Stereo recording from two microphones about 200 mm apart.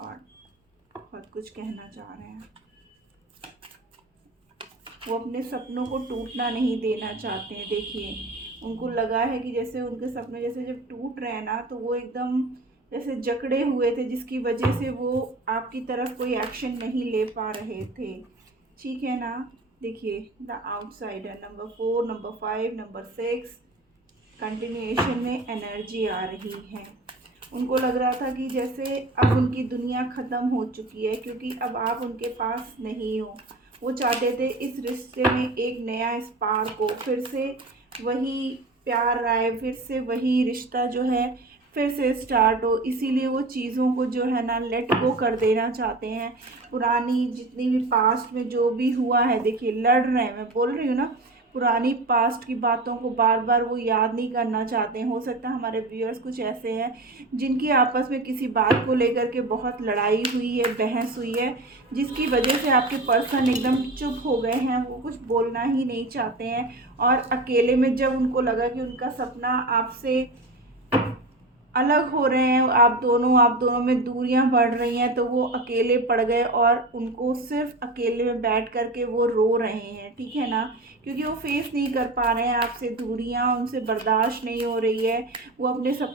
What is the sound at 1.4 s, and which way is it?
Speech, 50° right (ahead or behind).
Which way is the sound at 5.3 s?
50° right (ahead or behind).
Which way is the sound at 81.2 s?
50° right (ahead or behind).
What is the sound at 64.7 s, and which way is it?
Speech, 45° right (ahead or behind).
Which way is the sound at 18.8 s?
50° right (ahead or behind).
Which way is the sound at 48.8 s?
50° right (ahead or behind).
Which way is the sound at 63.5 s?
50° right (ahead or behind).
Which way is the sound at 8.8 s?
45° right (ahead or behind).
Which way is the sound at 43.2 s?
50° right (ahead or behind).